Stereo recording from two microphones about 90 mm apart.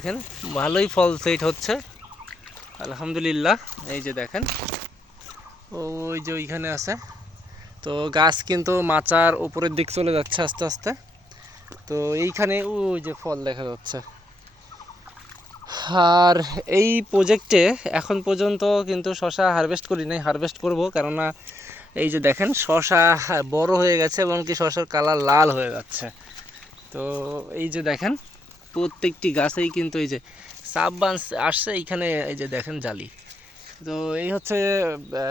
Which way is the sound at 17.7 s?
10° right (ahead or behind).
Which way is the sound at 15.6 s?
55° right (ahead or behind).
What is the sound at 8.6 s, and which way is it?
Speech, 25° right (ahead or behind).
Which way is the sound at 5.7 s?
35° right (ahead or behind).